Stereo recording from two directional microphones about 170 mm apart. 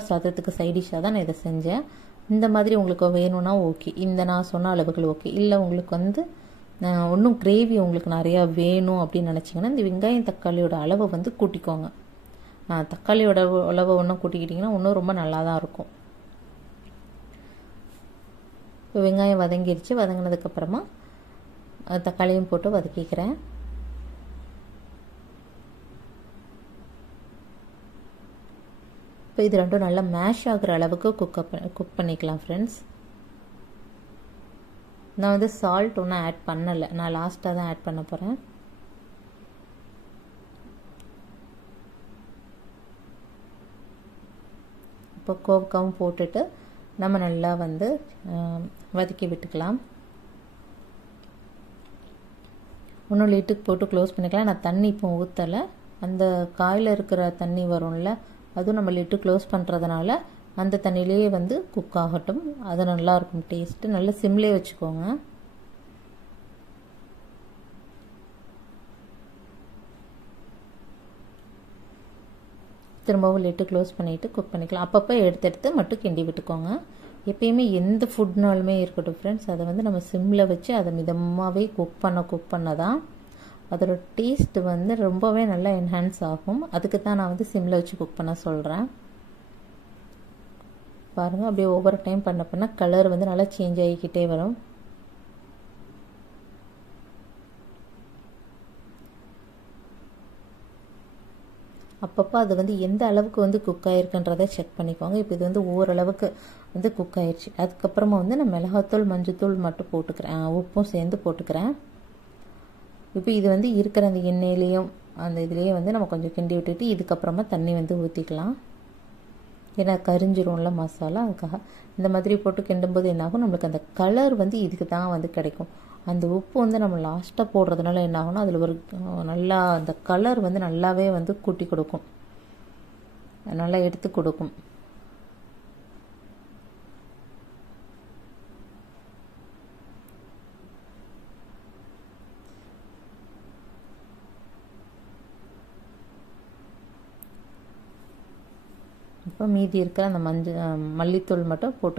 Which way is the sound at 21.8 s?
25° right (ahead or behind).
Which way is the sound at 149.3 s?
20° right (ahead or behind).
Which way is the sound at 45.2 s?
20° right (ahead or behind).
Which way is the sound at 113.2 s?
20° right (ahead or behind).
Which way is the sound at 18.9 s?
25° right (ahead or behind).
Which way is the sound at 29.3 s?
20° right (ahead or behind).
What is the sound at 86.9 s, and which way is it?
A woman's voice, 25° right (ahead or behind).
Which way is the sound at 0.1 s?
30° right (ahead or behind).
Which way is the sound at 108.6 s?
20° right (ahead or behind).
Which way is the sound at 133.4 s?
20° right (ahead or behind).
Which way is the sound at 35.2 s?
20° right (ahead or behind).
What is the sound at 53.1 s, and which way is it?
Speech, 20° right (ahead or behind).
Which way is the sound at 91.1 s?
25° right (ahead or behind).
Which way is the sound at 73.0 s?
20° right (ahead or behind).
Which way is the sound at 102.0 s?
20° right (ahead or behind).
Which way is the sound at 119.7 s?
20° right (ahead or behind).